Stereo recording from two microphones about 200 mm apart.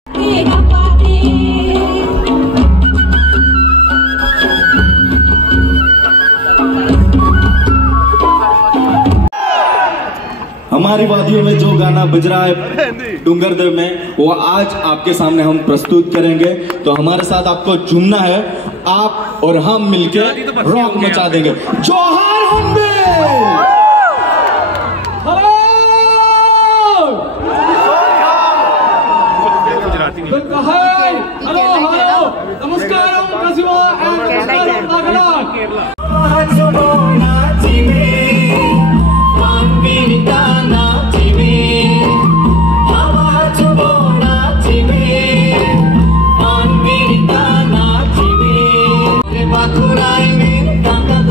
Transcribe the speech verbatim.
हमारी वादियों में जो गाना बज रहा है डूंगरदेव में, वो आज आपके सामने हम प्रस्तुत करेंगे। तो हमारे साथ आपको झूमना है, आप और हम मिलके रॉक मचा देंगे। जोहार होंगे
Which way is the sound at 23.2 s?
10° right (ahead or behind).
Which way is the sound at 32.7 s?
30° right (ahead or behind).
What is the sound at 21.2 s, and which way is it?
A man's voice, 35° right (ahead or behind).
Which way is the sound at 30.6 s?
30° right (ahead or behind).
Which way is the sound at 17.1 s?
35° right (ahead or behind).